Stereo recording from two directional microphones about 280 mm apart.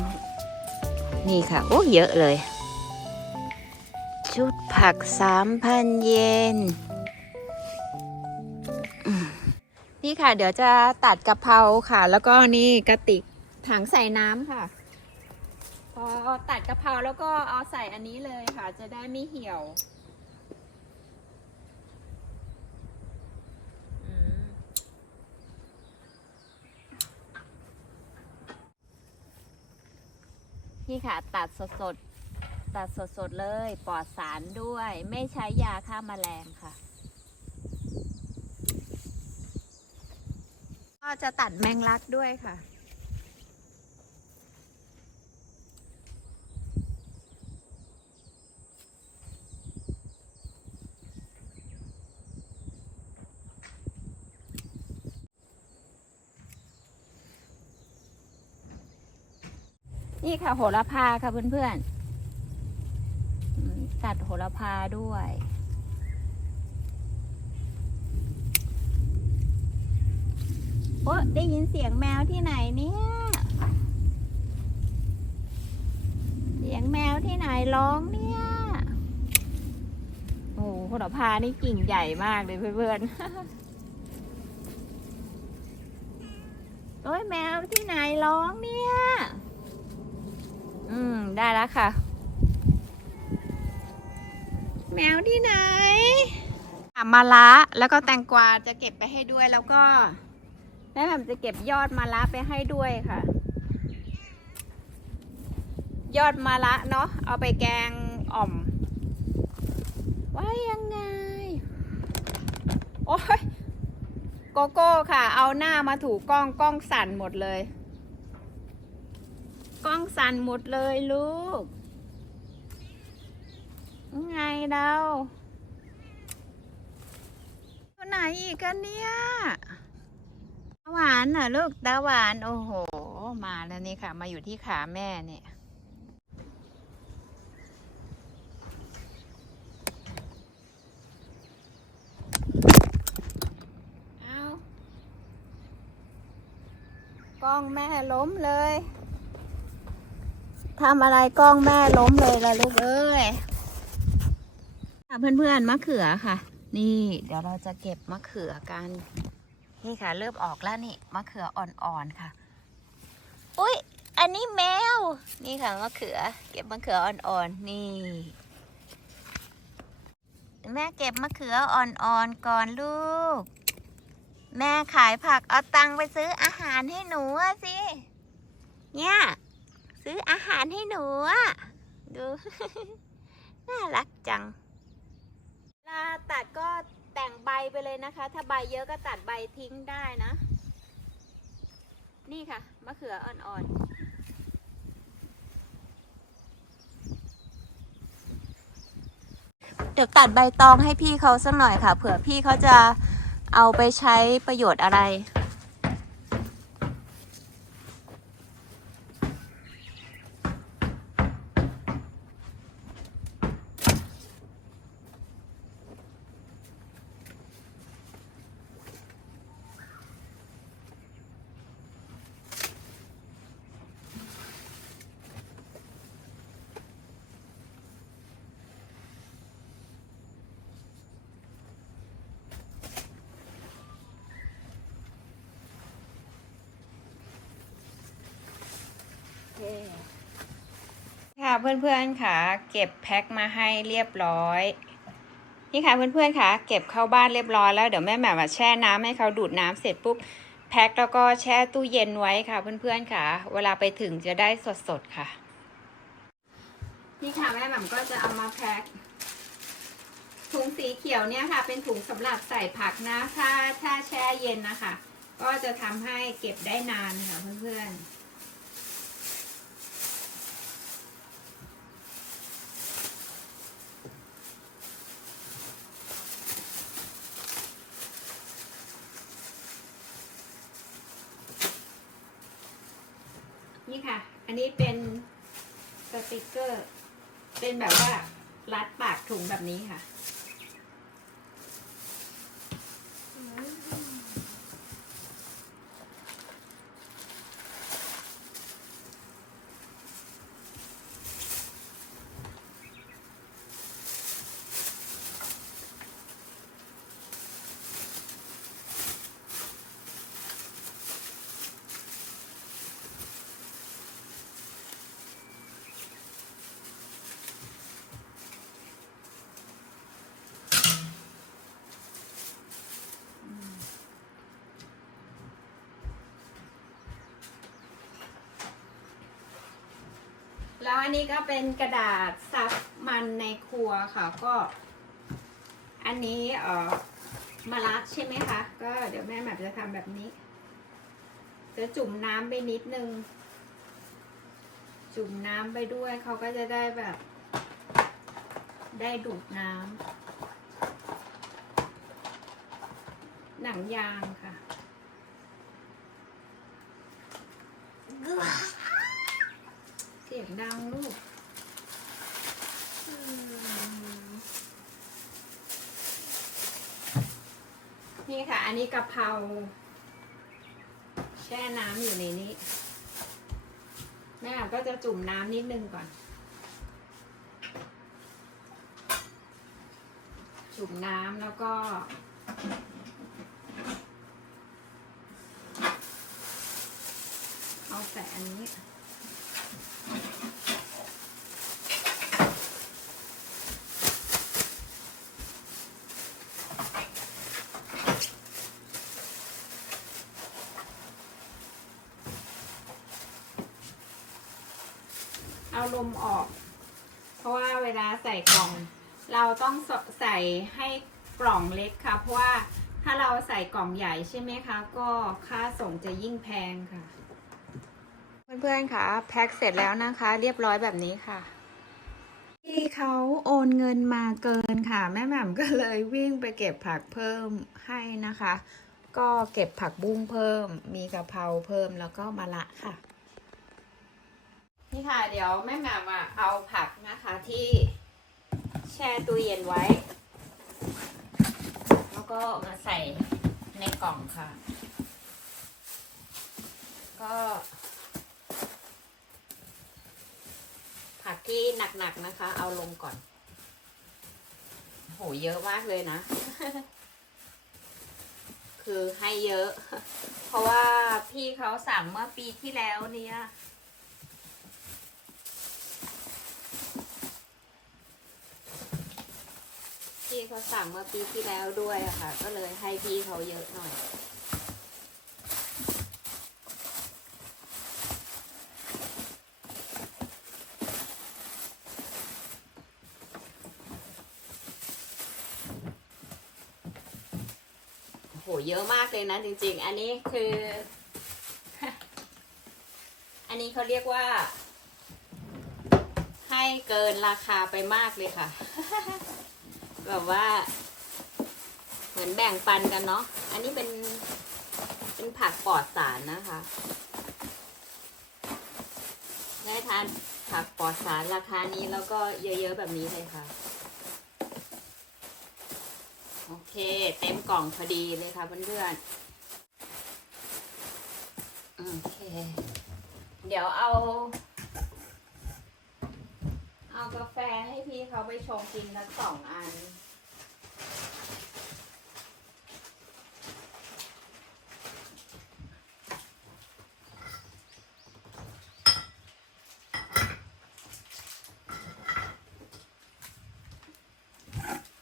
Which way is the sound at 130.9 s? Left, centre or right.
Centre.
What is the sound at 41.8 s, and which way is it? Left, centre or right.
Speech, left.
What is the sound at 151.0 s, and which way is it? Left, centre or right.
A woman's voice, centre.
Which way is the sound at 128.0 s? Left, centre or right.
Centre.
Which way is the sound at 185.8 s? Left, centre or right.
Centre.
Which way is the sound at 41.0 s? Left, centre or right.
Centre.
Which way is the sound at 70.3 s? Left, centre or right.
Centre.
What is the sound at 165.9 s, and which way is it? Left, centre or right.
Speech, centre.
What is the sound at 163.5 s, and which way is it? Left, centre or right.
Speech, centre.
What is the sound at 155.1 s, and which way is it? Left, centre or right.
Speech, centre.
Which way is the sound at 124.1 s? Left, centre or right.
Centre.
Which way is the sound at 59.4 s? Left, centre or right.
Left.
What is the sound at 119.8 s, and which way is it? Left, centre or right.
Speech, centre.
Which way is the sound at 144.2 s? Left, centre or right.
Right.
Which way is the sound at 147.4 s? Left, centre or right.
Right.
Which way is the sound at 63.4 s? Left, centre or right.
Centre.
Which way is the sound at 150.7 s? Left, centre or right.
Centre.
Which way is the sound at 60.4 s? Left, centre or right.
Centre.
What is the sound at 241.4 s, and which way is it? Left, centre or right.
A woman's voice, centre.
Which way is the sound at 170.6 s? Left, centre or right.
Centre.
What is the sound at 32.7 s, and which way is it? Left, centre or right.
Speech, centre.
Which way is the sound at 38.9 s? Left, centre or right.
Centre.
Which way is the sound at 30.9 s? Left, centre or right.
Centre.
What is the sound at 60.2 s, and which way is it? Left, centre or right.
Speech, centre.